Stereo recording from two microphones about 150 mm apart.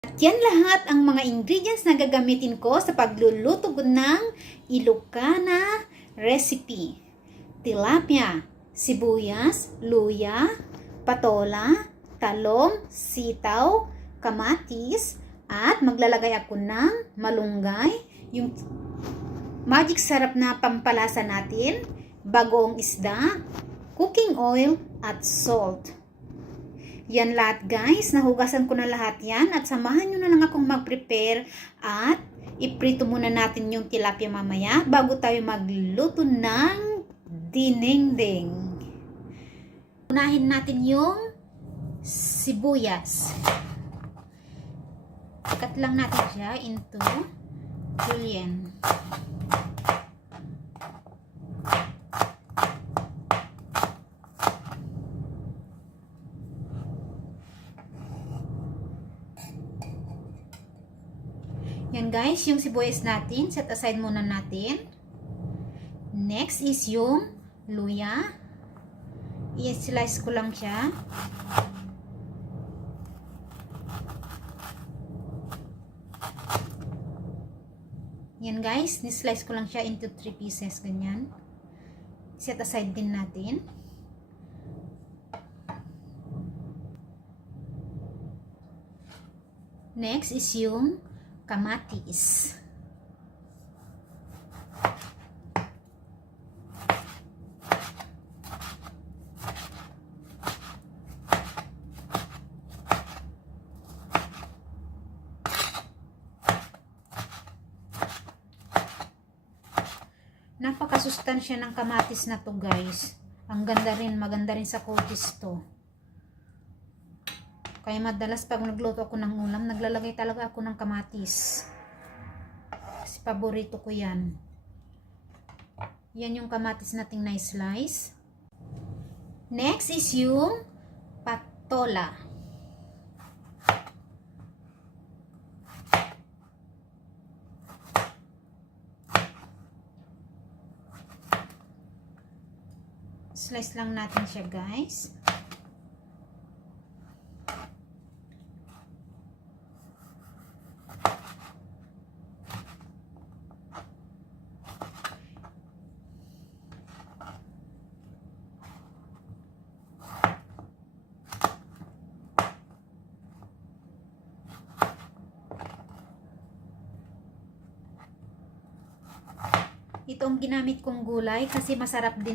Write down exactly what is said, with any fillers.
At yan lahat ang mga ingredients na gagamitin ko sa pagluluto ng Ilocana recipe. Tilapia, sibuyas, luya, patola, talong, sitaw, kamatis, at maglalagay ako ng malunggay, yung magic sarap na pampalasa natin, bagoong isda, cooking oil, at salt. Yan lahat guys, nahugasan ko na lahat yan at samahan nyo na lang akong mag-prepare at iprito muna natin yung tilapia mamaya bago tayo magluto ng dinengdeng. Unahin natin yung sibuyas. Cut lang natin siya into julienne. Yan guys, yung sibuyas natin, set aside muna natin. Next is yung luya. I-slice ko lang siya. Yan guys, ni-slice ko lang siya into three pieces, ganyan. Set aside din natin. Next is yung kamatis. Napakasustansya ng kamatis na to guys. Ang ganda rin, maganda rin sa kutis to. Kaya madalas pag nagluto ako ng ulam, naglalagay talaga ako ng kamatis. Kasi paborito ko yan. Yan yung kamatis nating na-slice. Next is yung patola. Slice lang natin siya guys. Ito ang ginamit kong gulay kasi masarap din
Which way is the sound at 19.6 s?
15° right (ahead or behind).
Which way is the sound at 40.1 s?
10° right (ahead or behind).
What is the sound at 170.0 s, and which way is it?
A woman's voice, 5° right (ahead or behind).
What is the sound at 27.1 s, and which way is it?
A woman's voice, 15° right (ahead or behind).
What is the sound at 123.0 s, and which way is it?
A woman's voice, 10° right (ahead or behind).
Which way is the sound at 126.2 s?
10° right (ahead or behind).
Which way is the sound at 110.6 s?
5° right (ahead or behind).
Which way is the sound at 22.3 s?
10° right (ahead or behind).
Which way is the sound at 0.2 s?
5° right (ahead or behind).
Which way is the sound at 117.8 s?
5° right (ahead or behind).